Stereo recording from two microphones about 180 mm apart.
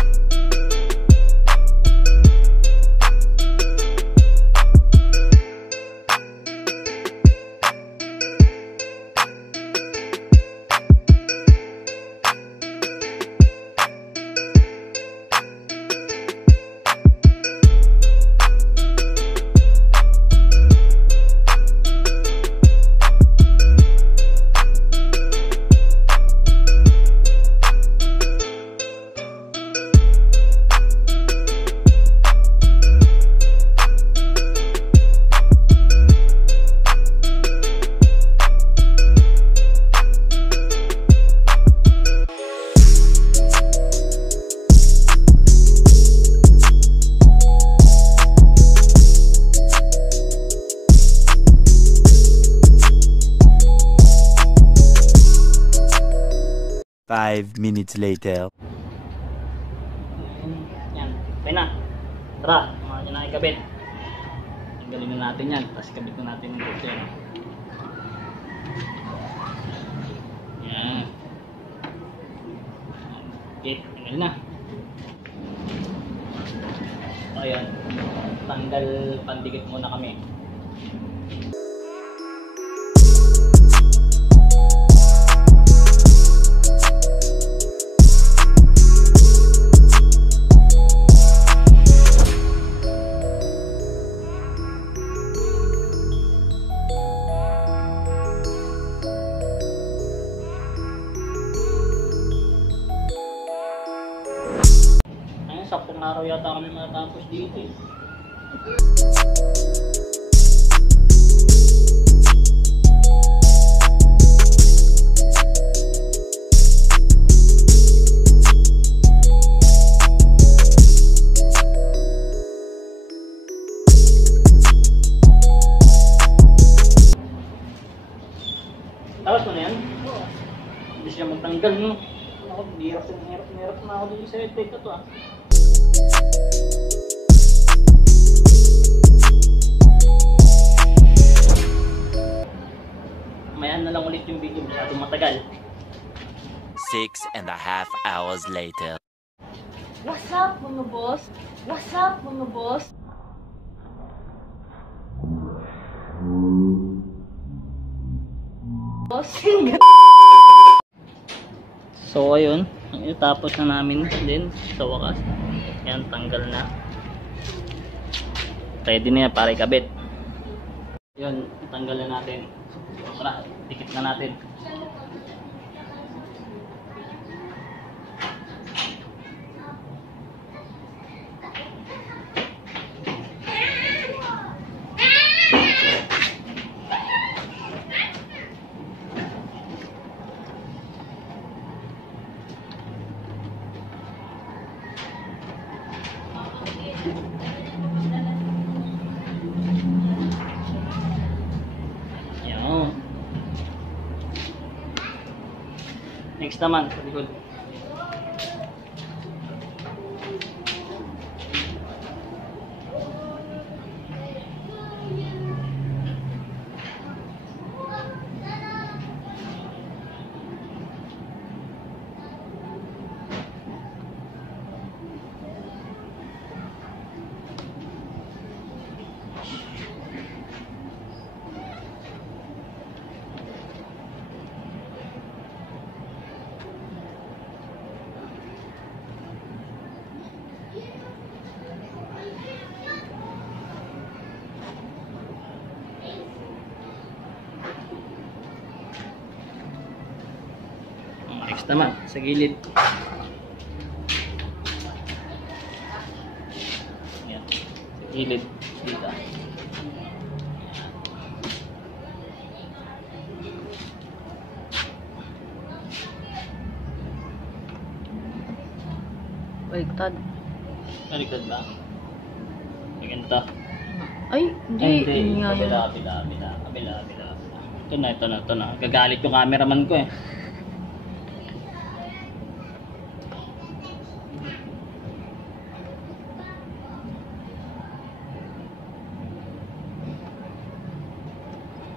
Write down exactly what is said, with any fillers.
Five minutes later. Yan, okay na. Tara, mga yan na ikabit. Tanggalin na natin yan, tapos ikabit na natin yung kutsi. Yan. Okay, tanggal na. So, ayan. Tanggal pandikit muna kami. Saktong araw yata kami matapos dito eh. Tapos mo na yan? Oo. Hindi siya magtanggal no? Ako, hirap na hirap na hirap na ako dito sa headlight na to ah. Mayan na lang ulit yung video, masyadong matagal. Six and a half hours later. What's up mga boss? What's up mga boss? Boss? So ayun, tapos na namin din sa wakas. Yan, tanggal na. Ready na yan para ikabit. Yun, tanggal na natin. Tara, dikit na natin. Next naman, sa likod. Next naman, sa gilid. Yan, sa gilid dito. Baliktad. Baliktad ba? Maganda. Ay, hindi. Ay, hindi. Kabila, kabila, kabila, kabila, kabila. Ito na, ito na, ito na. Gagalit yung cameraman ko eh.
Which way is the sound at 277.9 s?
45° left (ahead or behind).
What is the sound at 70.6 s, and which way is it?
Livestock, 40° right (ahead or behind).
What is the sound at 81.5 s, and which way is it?
Music, centre (ahead or behind).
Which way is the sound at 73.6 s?
35° right (ahead or behind).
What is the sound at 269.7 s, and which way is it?
A woman's voice, 5° left (ahead or behind).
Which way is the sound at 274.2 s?
5° left (ahead or behind).